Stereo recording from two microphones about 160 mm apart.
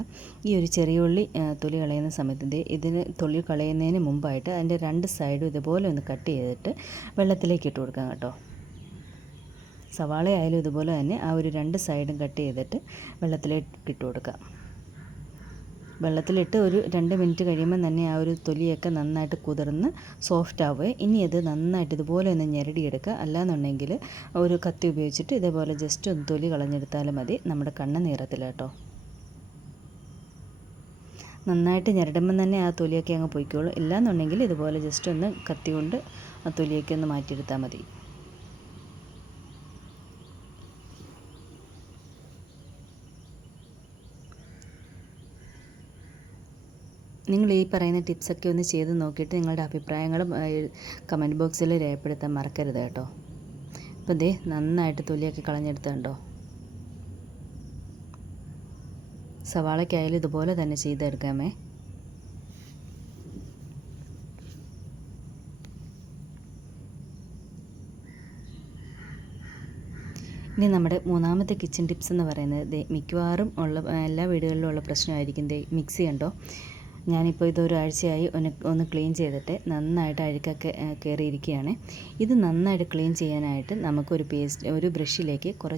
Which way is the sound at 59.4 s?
25° right (ahead or behind).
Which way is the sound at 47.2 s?
20° right (ahead or behind).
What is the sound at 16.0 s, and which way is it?
Speech, 15° right (ahead or behind).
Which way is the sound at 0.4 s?
20° right (ahead or behind).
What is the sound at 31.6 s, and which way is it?
Speech, 15° right (ahead or behind).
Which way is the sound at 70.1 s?
20° right (ahead or behind).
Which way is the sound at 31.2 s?
15° right (ahead or behind).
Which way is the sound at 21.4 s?
15° right (ahead or behind).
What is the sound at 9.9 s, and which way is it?
Speech, 15° right (ahead or behind).